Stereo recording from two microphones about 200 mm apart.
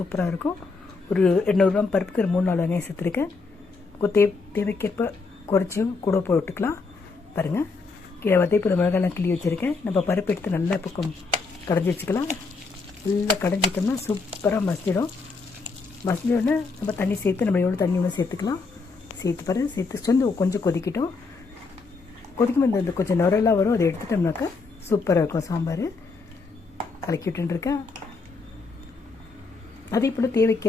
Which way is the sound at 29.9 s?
15° left (ahead or behind).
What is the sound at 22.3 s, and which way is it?
Speech, 15° left (ahead or behind).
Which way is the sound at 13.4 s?
15° left (ahead or behind).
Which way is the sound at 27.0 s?
15° left (ahead or behind).